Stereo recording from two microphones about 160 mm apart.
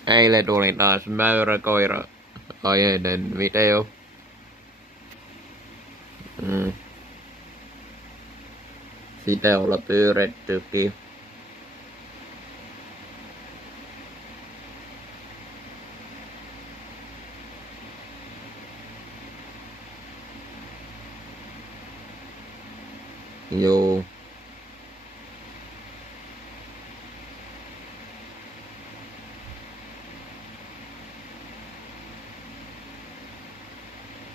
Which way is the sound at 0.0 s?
30° right (ahead or behind).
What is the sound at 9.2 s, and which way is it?
Speech, 20° right (ahead or behind).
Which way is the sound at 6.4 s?
15° right (ahead or behind).